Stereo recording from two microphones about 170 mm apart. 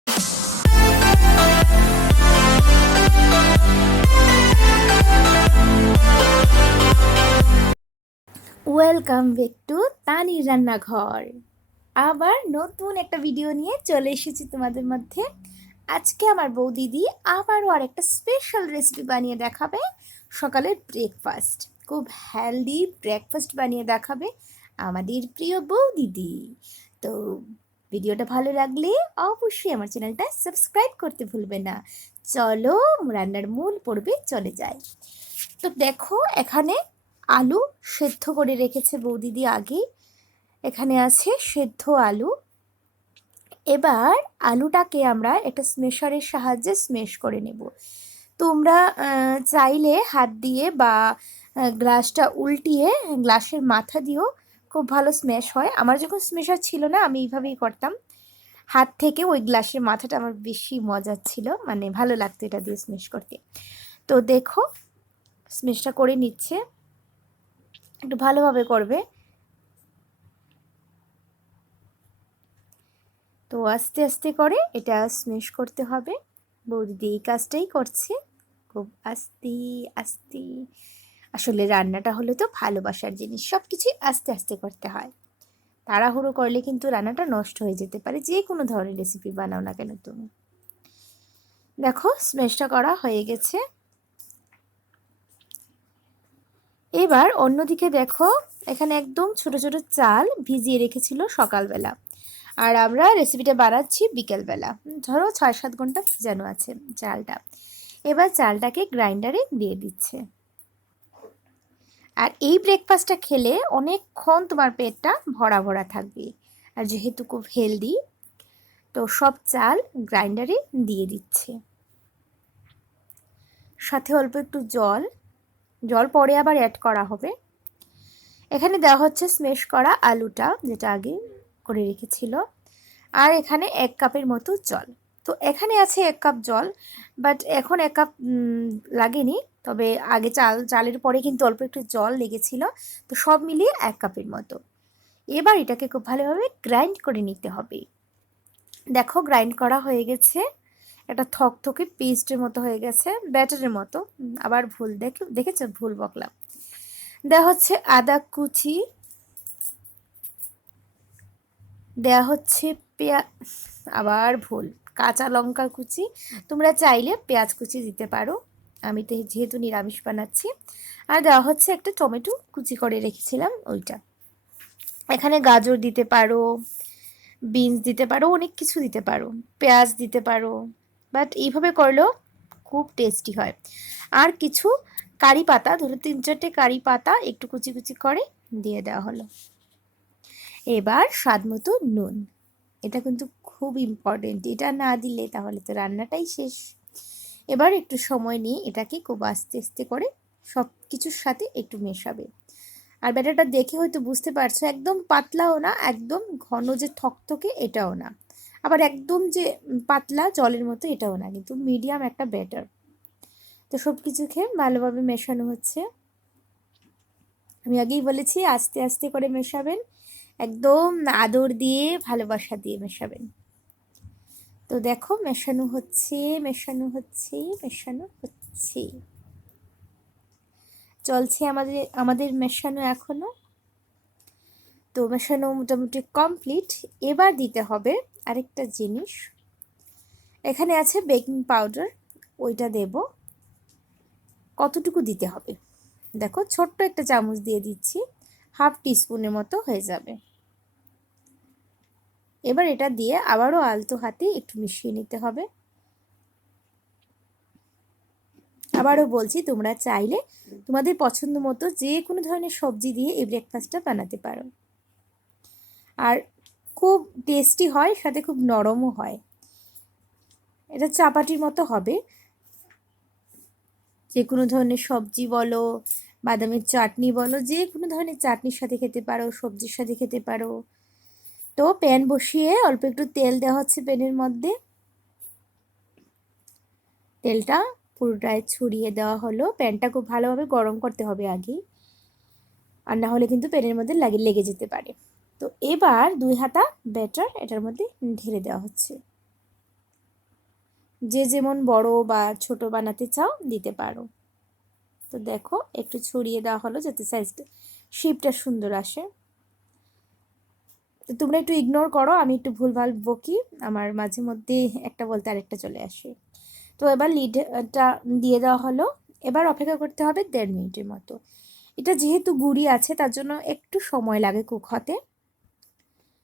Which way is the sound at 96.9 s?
25° right (ahead or behind).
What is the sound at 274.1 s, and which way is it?
Speech, 5° right (ahead or behind).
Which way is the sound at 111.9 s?
20° right (ahead or behind).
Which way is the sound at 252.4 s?
20° right (ahead or behind).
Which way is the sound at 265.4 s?
15° right (ahead or behind).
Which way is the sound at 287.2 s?
15° right (ahead or behind).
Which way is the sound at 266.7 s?
15° right (ahead or behind).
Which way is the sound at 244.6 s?
15° right (ahead or behind).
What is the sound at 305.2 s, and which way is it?
Speech, 20° right (ahead or behind).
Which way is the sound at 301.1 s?
15° right (ahead or behind).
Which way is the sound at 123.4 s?
15° right (ahead or behind).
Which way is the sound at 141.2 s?
5° right (ahead or behind).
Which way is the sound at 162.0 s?
20° right (ahead or behind).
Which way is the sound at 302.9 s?
20° right (ahead or behind).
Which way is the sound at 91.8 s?
20° right (ahead or behind).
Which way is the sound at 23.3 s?
10° right (ahead or behind).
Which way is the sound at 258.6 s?
15° right (ahead or behind).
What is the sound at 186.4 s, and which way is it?
Speech, 15° right (ahead or behind).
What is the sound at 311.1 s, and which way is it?
Speech, 15° right (ahead or behind).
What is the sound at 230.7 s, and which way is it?
A woman's voice, 15° right (ahead or behind).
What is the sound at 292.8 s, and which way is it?
Speech, 15° right (ahead or behind).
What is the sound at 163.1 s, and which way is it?
A woman's voice, 15° right (ahead or behind).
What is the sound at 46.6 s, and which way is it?
A woman's voice, 20° right (ahead or behind).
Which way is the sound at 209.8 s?
20° right (ahead or behind).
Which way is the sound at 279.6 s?
15° right (ahead or behind).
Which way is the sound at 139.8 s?
15° right (ahead or behind).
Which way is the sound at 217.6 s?
15° right (ahead or behind).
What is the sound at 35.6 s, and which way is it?
A woman's voice, 35° right (ahead or behind).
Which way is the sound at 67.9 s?
15° right (ahead or behind).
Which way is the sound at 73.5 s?
20° right (ahead or behind).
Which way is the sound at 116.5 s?
20° right (ahead or behind).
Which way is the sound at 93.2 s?
20° right (ahead or behind).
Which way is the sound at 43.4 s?
25° right (ahead or behind).